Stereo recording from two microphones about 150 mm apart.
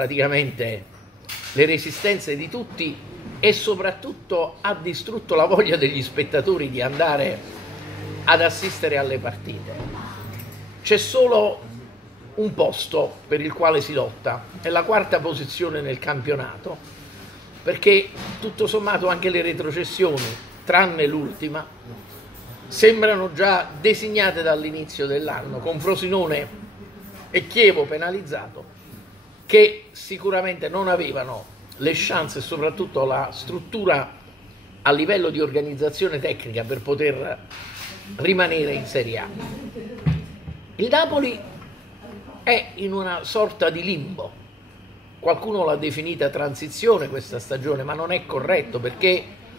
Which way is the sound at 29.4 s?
25° right (ahead or behind).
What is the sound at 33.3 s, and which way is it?
Speech, 30° right (ahead or behind).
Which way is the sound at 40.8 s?
25° right (ahead or behind).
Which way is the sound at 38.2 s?
20° right (ahead or behind).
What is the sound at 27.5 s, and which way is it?
Speech, 20° right (ahead or behind).